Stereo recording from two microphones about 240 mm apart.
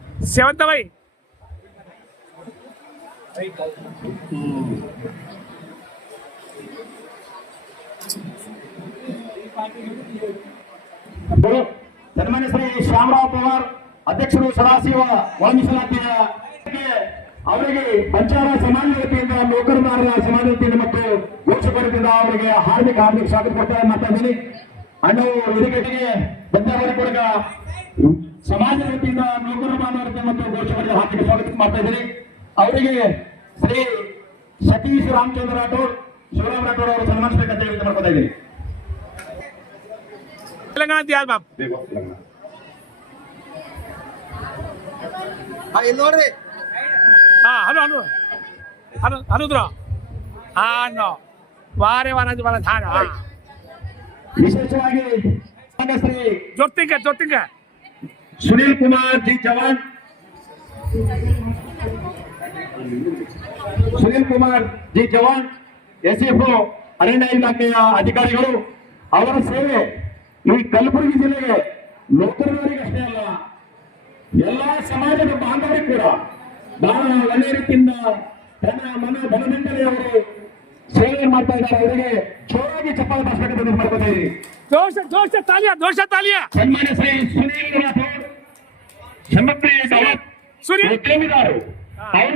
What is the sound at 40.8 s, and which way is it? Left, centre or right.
A man's voice, centre.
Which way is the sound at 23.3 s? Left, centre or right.
Left.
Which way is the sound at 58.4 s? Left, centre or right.
Left.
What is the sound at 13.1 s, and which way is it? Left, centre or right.
A man's voice, left.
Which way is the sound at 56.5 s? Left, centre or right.
Centre.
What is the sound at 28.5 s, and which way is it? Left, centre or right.
A man's voice, left.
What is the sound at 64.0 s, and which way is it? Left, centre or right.
A man's voice, left.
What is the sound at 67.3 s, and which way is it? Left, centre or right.
A man's voice, centre.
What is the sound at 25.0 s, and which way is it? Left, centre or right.
A man's voice, left.